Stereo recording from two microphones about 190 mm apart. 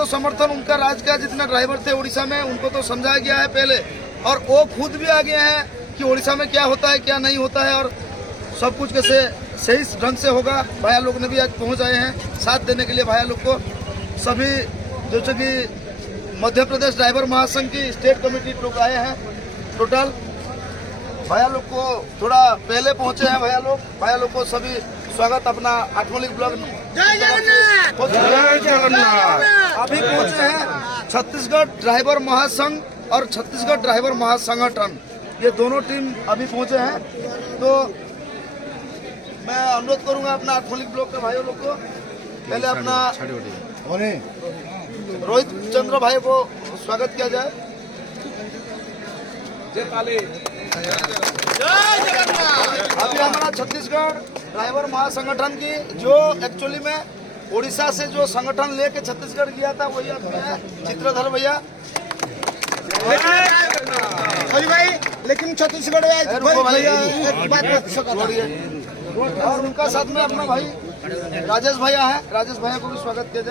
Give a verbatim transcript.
तो समर्थन उनका राज्य का जितने ड्राइवर थे उड़ीसा में उनको तो समझाया गया है पहले, और वो खुद भी आ गए हैं कि उड़ीसा में क्या होता है क्या नहीं होता है और सब कुछ कैसे सही ढंग से होगा। भाया लोग ने भी आज पहुंच आए हैं साथ देने के लिए भाया लोग को। सभी जैसे कि मध्य प्रदेश ड्राइवर महासंघ की स्टेट कमेटी लोग आए हैं टोटल। भाया लोग को थोड़ा पहले पहुंचे हैं भाया लोग। भाया लोग को सभी स्वागत अपना आठमोली ब्लॉक अभी पहुंचे हैं छत्तीसगढ़ ड्राइवर महासंघ और छत्तीसगढ़ ड्राइवर महासंगठन, ये दोनों टीम अभी पहुंचे हैं। तो मैं अनुरोध करूंगा अपना आठमोली ब्लॉक के भाइयों लोग को पहले अपना रोहित चंद्र भाई को स्वागत किया जाए। अभी हमारा छत्तीसगढ़ ड्राइवर महासंगठन की जो एक्चुअली में उड़ीसा से जो संगठन लेके छत्तीसगढ़ गया था वही आदमी है चित्रधर भैया। भाई लेकिन छत्तीसगढ़ और उनका साथ में अपना भाई राजेश भैया है, राजेश भैया को भी स्वागत किया जाए।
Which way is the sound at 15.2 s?
10° right (ahead or behind).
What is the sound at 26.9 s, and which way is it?
A man's voice, 70° left (ahead or behind).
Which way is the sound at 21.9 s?
5° right (ahead or behind).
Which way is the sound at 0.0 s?
Centre (ahead or behind).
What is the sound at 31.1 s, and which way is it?
A man's voice, 10° right (ahead or behind).